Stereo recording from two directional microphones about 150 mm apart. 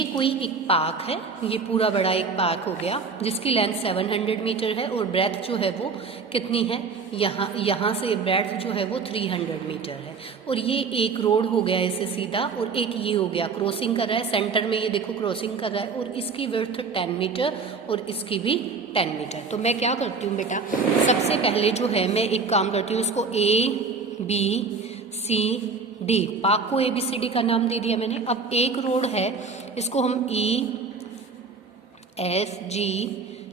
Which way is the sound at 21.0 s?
40° left (ahead or behind).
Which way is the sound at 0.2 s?
40° left (ahead or behind).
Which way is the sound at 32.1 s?
45° left (ahead or behind).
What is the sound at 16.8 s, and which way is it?
A woman's voice, 35° left (ahead or behind).